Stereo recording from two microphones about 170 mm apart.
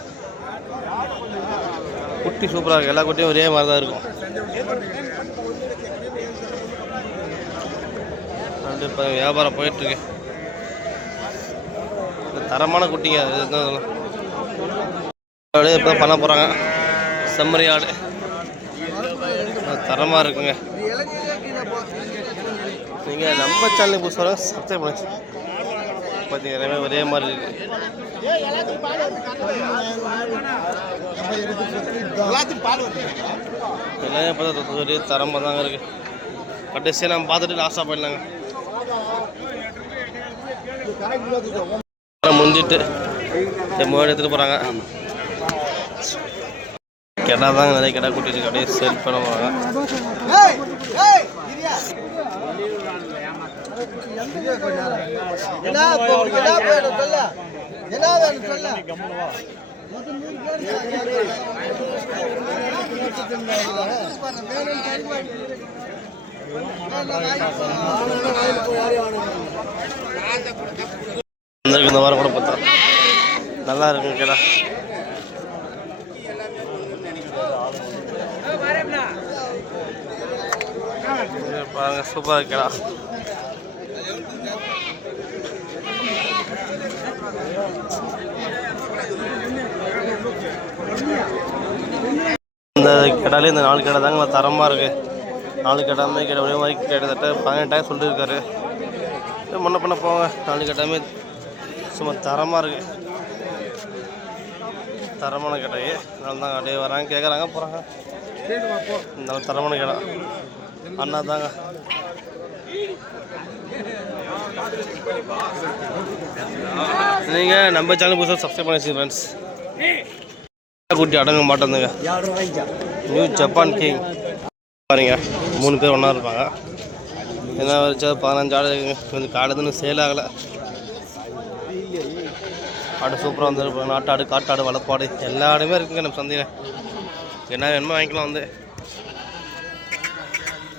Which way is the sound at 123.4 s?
10° right (ahead or behind).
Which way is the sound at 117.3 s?
5° right (ahead or behind).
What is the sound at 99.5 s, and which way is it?
A man's voice, 10° right (ahead or behind).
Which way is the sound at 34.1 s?
15° right (ahead or behind).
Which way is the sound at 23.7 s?
20° right (ahead or behind).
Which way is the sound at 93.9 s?
15° right (ahead or behind).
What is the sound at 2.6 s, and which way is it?
A man's voice, 15° right (ahead or behind).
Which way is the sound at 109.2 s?
10° right (ahead or behind).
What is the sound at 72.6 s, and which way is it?
Goat, 65° right (ahead or behind).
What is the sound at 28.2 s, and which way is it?
Speech, 30° left (ahead or behind).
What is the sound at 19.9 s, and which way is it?
A man's voice, centre (ahead or behind).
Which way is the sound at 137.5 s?
5° right (ahead or behind).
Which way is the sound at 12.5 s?
15° right (ahead or behind).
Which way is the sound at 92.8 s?
15° right (ahead or behind).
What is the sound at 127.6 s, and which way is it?
A man's voice, 5° right (ahead or behind).